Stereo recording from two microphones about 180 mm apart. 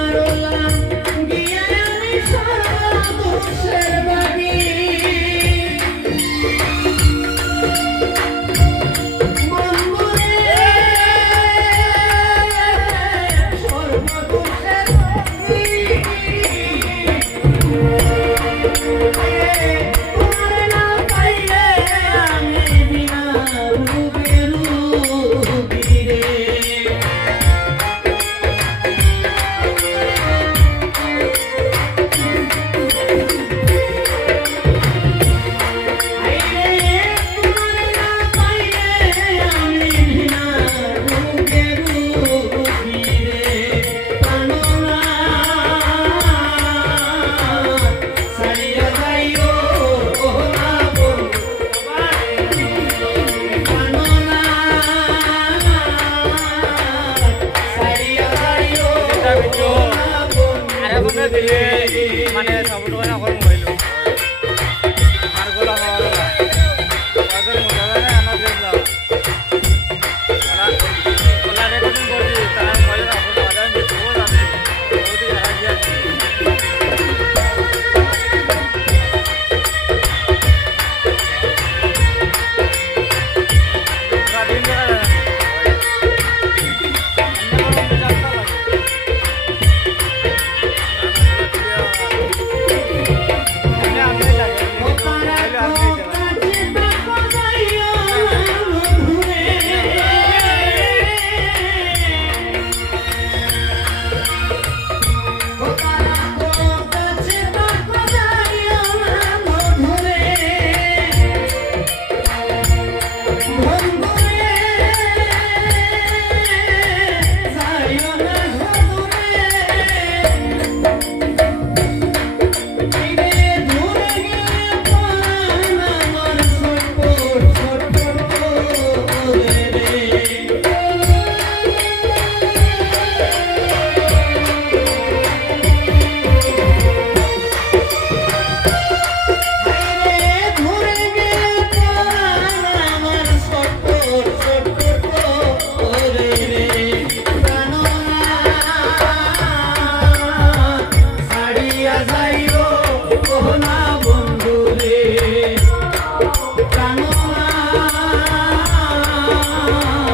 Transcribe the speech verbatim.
মানে সাপোর্ট করে না করুন হইল আর গোলা হওয়া তাদের মোটামুটি আনা দিলাম ওলা রেকর্ডিং করছি তারা মোবাইল আপলোড করা আমি বল আমি ওটি হারা গিয়া রাডিং করা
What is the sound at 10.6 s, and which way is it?
Music, 40° left (ahead or behind).